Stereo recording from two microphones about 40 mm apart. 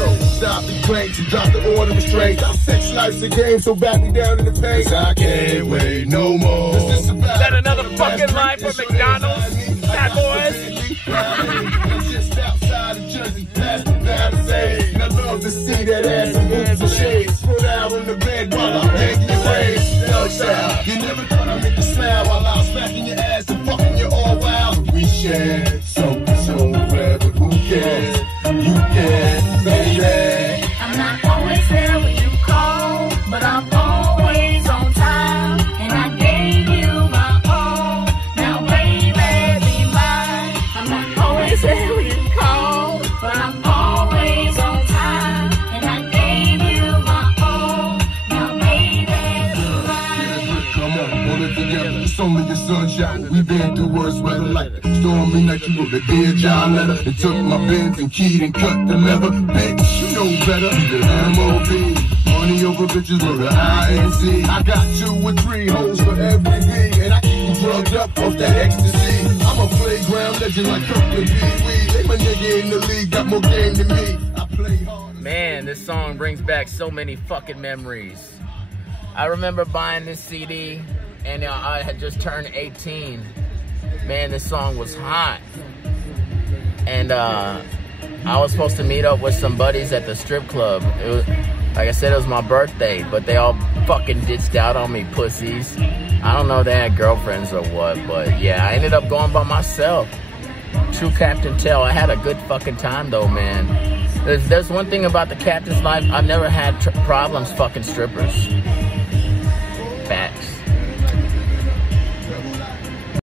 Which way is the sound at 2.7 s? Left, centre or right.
Left.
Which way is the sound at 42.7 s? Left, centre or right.
Left.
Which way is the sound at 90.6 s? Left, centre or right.
Left.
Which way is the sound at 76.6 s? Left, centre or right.
Left.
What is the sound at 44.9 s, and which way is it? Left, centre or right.
Music, left.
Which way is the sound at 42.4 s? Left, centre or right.
Left.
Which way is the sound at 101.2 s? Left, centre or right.
Left.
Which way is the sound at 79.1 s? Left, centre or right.
Left.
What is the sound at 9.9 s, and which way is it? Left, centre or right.
Speech, left.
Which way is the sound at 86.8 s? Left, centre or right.
Left.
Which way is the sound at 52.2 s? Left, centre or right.
Left.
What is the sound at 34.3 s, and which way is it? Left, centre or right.
Music, left.